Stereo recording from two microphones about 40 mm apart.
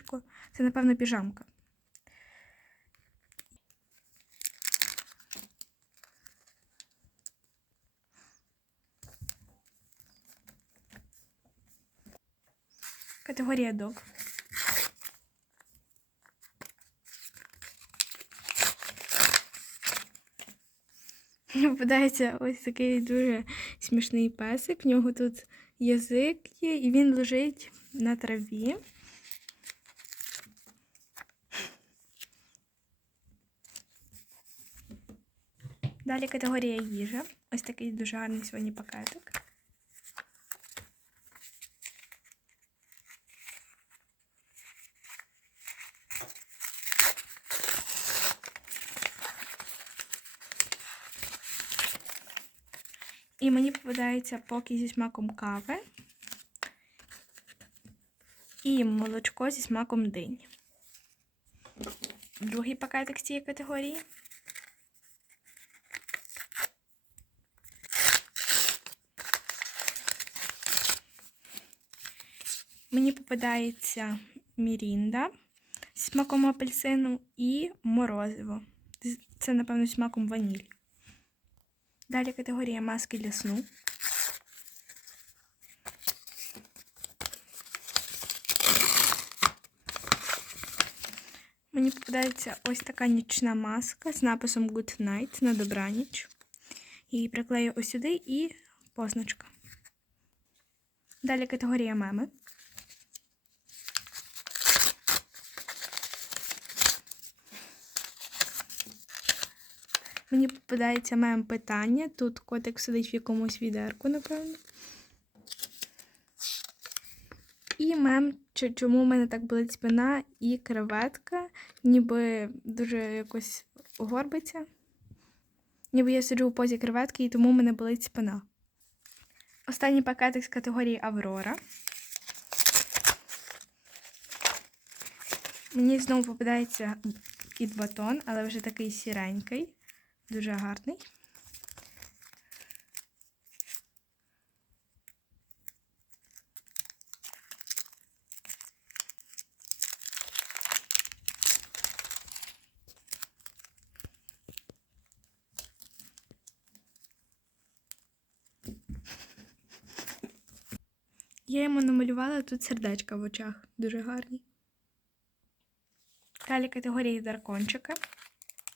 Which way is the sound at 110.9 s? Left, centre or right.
Centre.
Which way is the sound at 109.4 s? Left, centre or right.
Centre.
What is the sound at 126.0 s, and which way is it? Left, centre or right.
Speech, centre.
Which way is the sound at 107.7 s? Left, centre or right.
Centre.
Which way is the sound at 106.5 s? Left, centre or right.
Centre.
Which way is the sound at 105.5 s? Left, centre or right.
Centre.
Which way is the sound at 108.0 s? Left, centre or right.
Centre.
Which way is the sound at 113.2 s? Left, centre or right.
Right.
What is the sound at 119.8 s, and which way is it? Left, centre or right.
Speech, centre.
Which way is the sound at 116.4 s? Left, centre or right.
Centre.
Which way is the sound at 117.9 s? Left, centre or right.
Centre.